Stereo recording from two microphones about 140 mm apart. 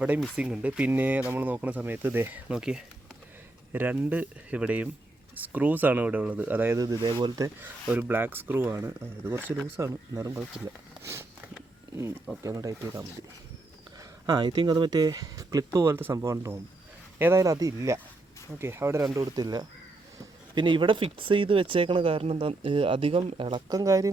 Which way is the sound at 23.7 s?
25° right (ahead or behind).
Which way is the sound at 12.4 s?
25° right (ahead or behind).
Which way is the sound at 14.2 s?
30° right (ahead or behind).